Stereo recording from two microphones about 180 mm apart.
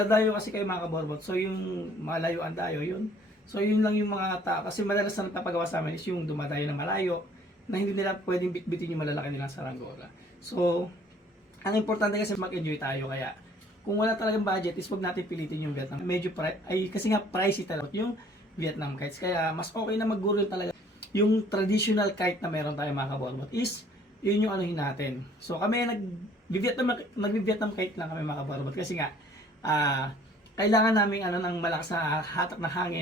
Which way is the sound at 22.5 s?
20° left (ahead or behind).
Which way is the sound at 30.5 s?
20° left (ahead or behind).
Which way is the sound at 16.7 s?
15° left (ahead or behind).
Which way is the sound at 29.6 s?
20° left (ahead or behind).